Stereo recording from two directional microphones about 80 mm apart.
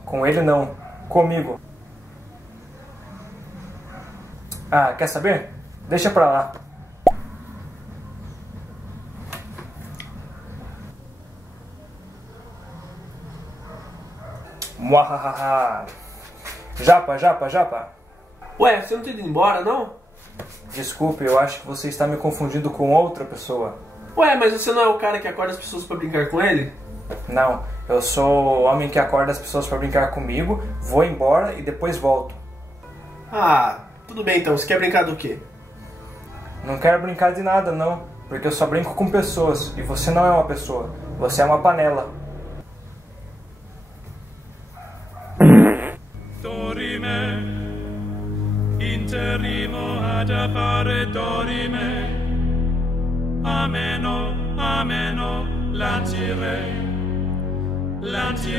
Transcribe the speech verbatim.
Com ele não, comigo. Ah, quer saber? Deixa pra lá. Muahahaha. Japa, japa, japa. Ué, você não tem ido embora, não? Desculpe, eu acho que você está me confundindo com outra pessoa. Ué, mas você não é o cara que acorda as pessoas pra brincar com ele? Não, eu sou o homem que acorda as pessoas pra brincar comigo, vou embora e depois volto. Ah, tudo bem então, você quer brincar do quê? Não quero brincar de nada não, porque eu só brinco com pessoas e você não é uma pessoa, você é uma panela. Dorime, interrimo ad appare dorime, ameno, ameno, lancire, lancire.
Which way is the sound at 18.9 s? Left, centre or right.
Right.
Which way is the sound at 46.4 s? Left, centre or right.
Centre.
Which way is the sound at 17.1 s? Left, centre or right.
Right.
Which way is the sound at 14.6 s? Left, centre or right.
Right.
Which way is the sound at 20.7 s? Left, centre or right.
Right.